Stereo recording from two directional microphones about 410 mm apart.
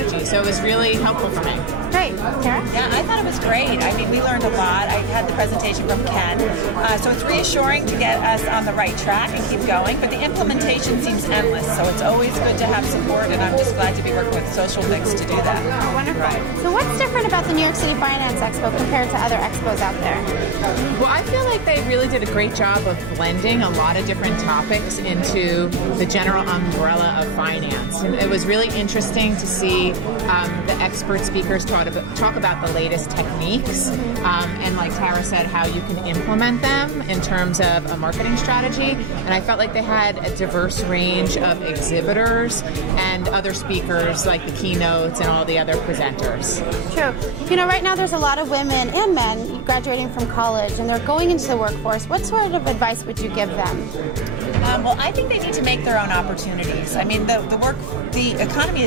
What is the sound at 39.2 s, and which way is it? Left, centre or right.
A woman's voice, left.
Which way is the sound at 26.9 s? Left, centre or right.
Left.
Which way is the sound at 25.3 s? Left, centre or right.
Left.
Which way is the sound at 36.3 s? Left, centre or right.
Left.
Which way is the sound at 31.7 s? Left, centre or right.
Left.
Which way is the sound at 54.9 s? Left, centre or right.
Left.